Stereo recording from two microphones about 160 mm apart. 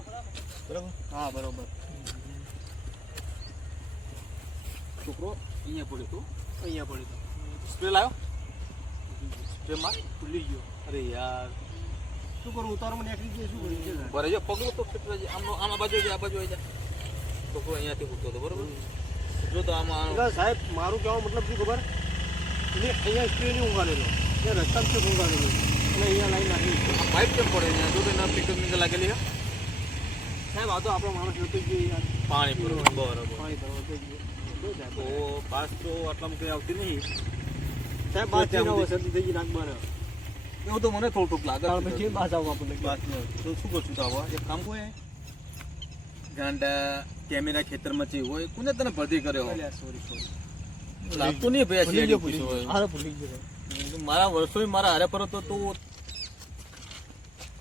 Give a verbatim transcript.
બરાબર? હા બરોબર. છોકરો અહીંયા પડ્યો તો અહીંયા પડ્યો તો સ્પ્રે લાવ્યો સ્પ્રેમાં ભૂલી ગયો. અરે યાર શું કરું, ઉતારમાં નીકળી ગયો. શું કરું બરાબર જો પગલું તો ફિટ આમ આમ બાજુ આ બાજુ આવી જાય. છોકરો અહીંયાથી ઉઠતો હતો બરાબર. જો તો આમાં સાહેબ મારું કહેવાનો મતલબ શું ખબર, એને અહીંયા સ્પ્રે નહીં ઊંઘાડેલો, ત્યાં રસ્તા છે ઊંઘાડેલો અને અહીંયા લાઈન નાખી પાઇપ કેમ પડે છે જો તો એના પિકઅપ નીચે લાગેલી છે સાહેબ. આ તો આપણો માણસ જોતો ગયો યાર પાણી ભરવા. બરાબર પાણી ભરવા તો તો પાસ તો આટલામાં કંઈ આવતી નહીં સાહેબ. બાદ શરદી થઈ ગઈ નાકમાં એવું તો મને થોડું થોડું લાગે. પછી બાસ આવવા આપણને બાસ તો શું કરશું તો આવવા એક કામ કોઈ ગાંડા કેમેરા ખેતરમાં છે હોય કોને તને ભરતી કર્યો હોય સોરી સોરી લાગતું નહીં ભાઈ. ભૂલી ગયો મારા વર્ષો મારા હારે પર તો તું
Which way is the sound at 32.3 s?
5° left (ahead or behind).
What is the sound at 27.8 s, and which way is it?
Speech, 90° left.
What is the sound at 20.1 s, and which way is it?
Speech, 10° right (ahead or behind).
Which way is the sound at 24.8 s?
60° left (ahead or behind).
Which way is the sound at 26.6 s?
75° left (ahead or behind).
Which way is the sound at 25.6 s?
65° left (ahead or behind).